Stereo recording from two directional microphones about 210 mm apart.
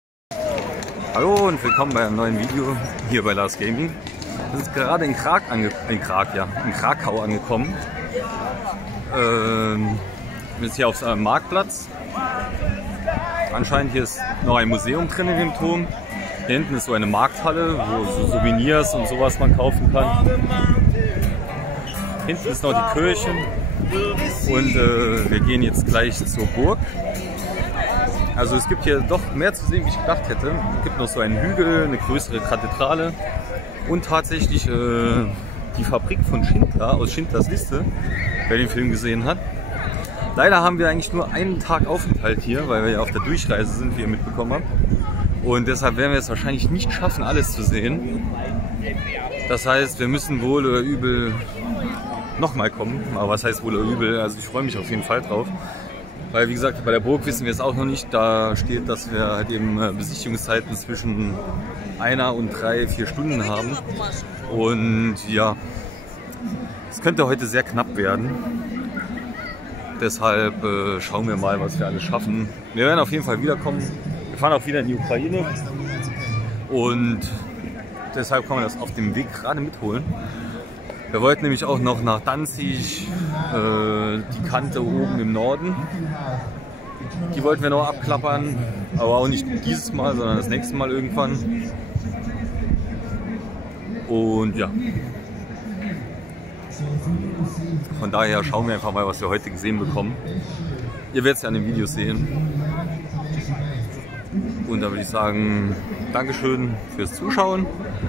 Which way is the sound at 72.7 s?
5° right (ahead or behind).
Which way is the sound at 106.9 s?
5° right (ahead or behind).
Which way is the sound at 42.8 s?
10° right (ahead or behind).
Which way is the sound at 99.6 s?
5° left (ahead or behind).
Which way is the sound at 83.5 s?
15° right (ahead or behind).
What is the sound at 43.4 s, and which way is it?
Speech, centre (ahead or behind).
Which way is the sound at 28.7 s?
5° right (ahead or behind).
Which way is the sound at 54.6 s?
20° right (ahead or behind).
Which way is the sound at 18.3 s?
Centre (ahead or behind).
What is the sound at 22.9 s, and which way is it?
Speech, centre (ahead or behind).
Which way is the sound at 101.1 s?
Centre (ahead or behind).